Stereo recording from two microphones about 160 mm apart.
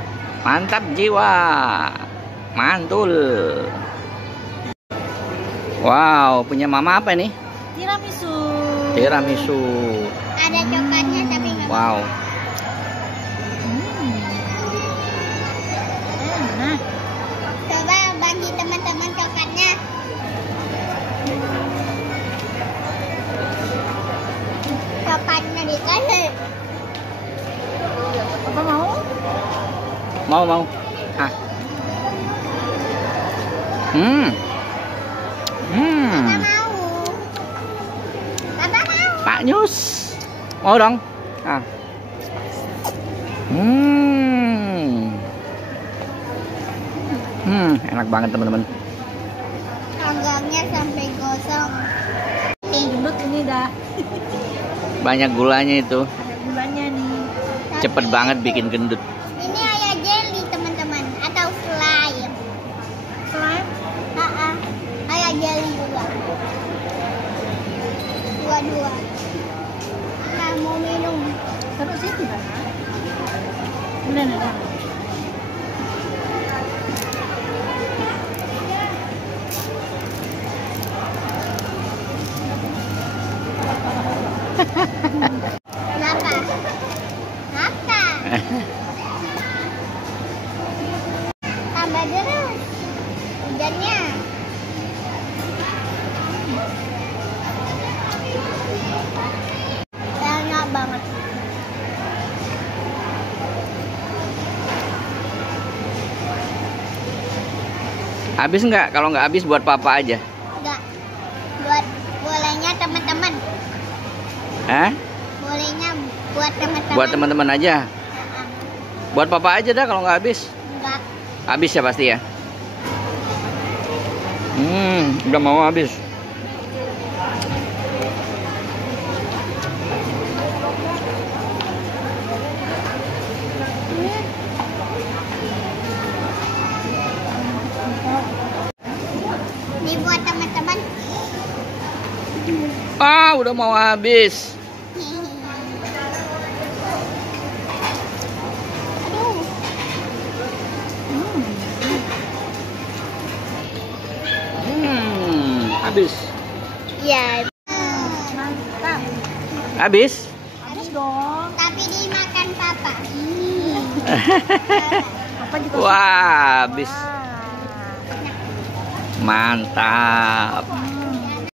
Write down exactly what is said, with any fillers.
Mantap jiwa, mantul. Wow, punya mama apa nih? Tiramisu. Tiramisu. Ada coklatnya tapi nggak. Wow. Hmm. Enak. Coba bagi teman-teman coklatnya. Coklatnya dikasih. Apa mau? Mau mau. Hah. Hmm. Hmm. Papa mau. Papa mau. Pak Nyus. Mau dong. Ah. Hmm. Hmm, enak banget teman-teman. Tanggangnya sampai gosong. Gendut ini dah. Banyak gulanya itu. Ada gulanya nih. Cepet tapi banget bikin gendut. Ini ayah jelly teman-teman atau slime. Slime? Ah, ayah jelly juga. Dua-dua. Nah, mau minum. Terus itu kan? Udah, udah. Kenapa? Apa? Tambah deras hujannya. Enak banget. Habis nggak? Kalau nggak habis buat papa aja. Nggak. Buat bolehnya teman-teman. Hah? Bolehnya buat teman-teman. Buat teman-teman aja. Uh-uh. Buat papa aja dah kalau nggak habis. Enggak. Habis ya pasti ya. Hmm, udah mau habis. Ini buat teman-teman. Ah, udah mau habis. Aduh. Hmm. Hmm, habis. Ya. Mantap. Habis? Habis dong. Tapi dimakan papa. Papa juga. Wah, habis. Mantap.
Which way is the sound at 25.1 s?
15° left (ahead or behind).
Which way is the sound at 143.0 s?
5° left (ahead or behind).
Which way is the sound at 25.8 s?
35° left (ahead or behind).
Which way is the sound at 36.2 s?
20° left (ahead or behind).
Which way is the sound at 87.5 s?
10° left (ahead or behind).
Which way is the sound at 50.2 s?
25° left (ahead or behind).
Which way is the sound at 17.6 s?
45° left (ahead or behind).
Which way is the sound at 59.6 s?
10° left (ahead or behind).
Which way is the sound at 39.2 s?
5° right (ahead or behind).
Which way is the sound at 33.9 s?
5° right (ahead or behind).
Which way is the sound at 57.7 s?
Centre (ahead or behind).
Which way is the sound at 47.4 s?
10° right (ahead or behind).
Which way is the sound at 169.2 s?
Centre (ahead or behind).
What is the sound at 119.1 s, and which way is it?
Speech, centre (ahead or behind).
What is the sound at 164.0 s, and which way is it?
Speech, 5° left (ahead or behind).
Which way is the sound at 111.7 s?
5° left (ahead or behind).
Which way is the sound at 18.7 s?
45° left (ahead or behind).